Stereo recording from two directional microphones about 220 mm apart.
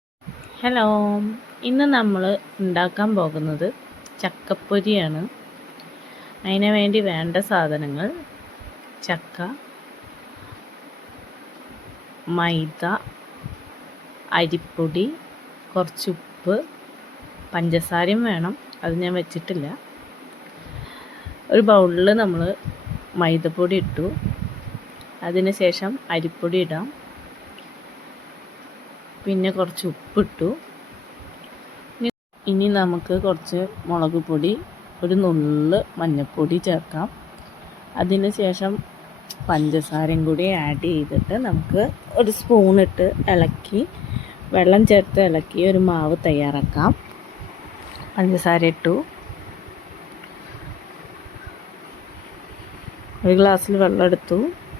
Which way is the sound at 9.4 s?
5° left (ahead or behind).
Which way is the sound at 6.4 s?
Centre (ahead or behind).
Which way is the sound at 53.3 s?
15° left (ahead or behind).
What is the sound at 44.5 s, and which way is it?
Speech, 25° left (ahead or behind).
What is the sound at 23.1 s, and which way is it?
Speech, 10° left (ahead or behind).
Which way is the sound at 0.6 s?
Centre (ahead or behind).